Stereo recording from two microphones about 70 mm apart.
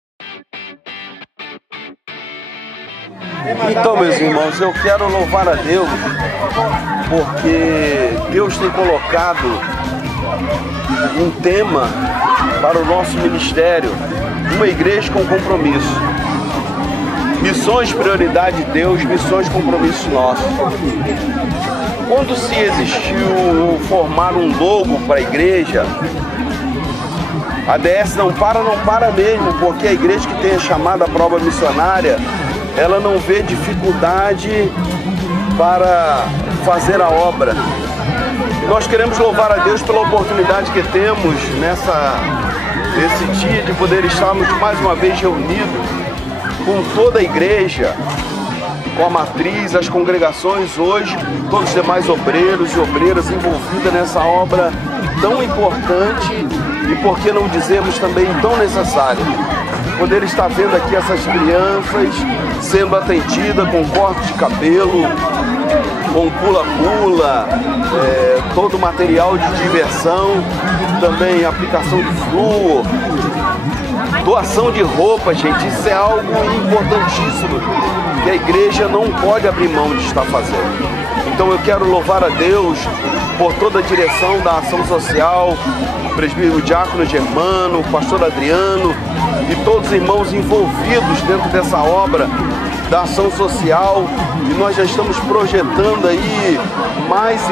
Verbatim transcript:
Então, meus irmãos, eu quero louvar a Deus, porque Deus tem colocado um tema para o nosso ministério, uma igreja com compromisso. Missões, prioridade de Deus, missões, compromisso nosso. Quando se existiu formar um logo para a igreja, a D S não para, não para mesmo, porque a igreja que tem a chamada prova missionária, ela não vê dificuldade para fazer a obra. Nós queremos louvar a Deus pela oportunidade que temos nessa, nesse dia de poder estarmos mais uma vez reunidos com toda a igreja, com a matriz, as congregações hoje, todos os demais obreiros e obreiras envolvidas nessa obra tão importante e, por que não dizermos, também tão necessária. Poder estar vendo aqui essas crianças sendo atendidas com corte de cabelo, com pula-pula, é, todo o material de diversão, também aplicação de flúor, doação de roupa, gente, isso é algo importantíssimo que a igreja não pode abrir mão de estar fazendo. Então eu quero louvar a Deus por toda a direção da ação social, o presbítero Diácono Germano, o pastor Adriano e todos os irmãos envolvidos dentro dessa obra da ação social, e nós já estamos projetando aí mais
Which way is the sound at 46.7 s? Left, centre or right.
Centre.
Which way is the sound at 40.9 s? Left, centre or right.
Centre.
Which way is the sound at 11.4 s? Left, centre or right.
Centre.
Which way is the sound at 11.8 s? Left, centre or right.
Centre.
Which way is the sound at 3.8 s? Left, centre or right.
Centre.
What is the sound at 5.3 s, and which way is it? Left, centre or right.
Speech, right.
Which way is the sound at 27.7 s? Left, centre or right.
Centre.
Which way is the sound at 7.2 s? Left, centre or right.
Right.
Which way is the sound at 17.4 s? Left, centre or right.
Centre.